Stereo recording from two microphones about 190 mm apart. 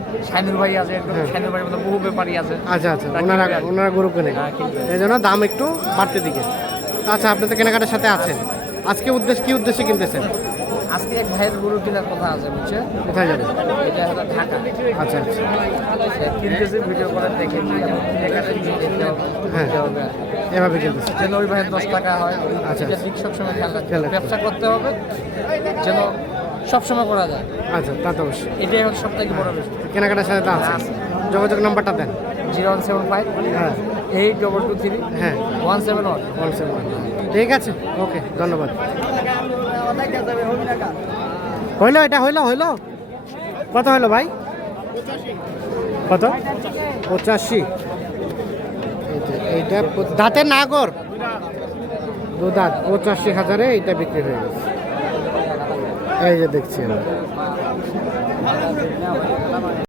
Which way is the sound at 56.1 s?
10° right (ahead or behind).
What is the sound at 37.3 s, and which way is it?
Speech, centre (ahead or behind).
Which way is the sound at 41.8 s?
15° left (ahead or behind).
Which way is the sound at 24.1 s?
20° left (ahead or behind).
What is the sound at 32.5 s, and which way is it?
Speech, 15° left (ahead or behind).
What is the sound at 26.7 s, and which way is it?
Speech, 25° left (ahead or behind).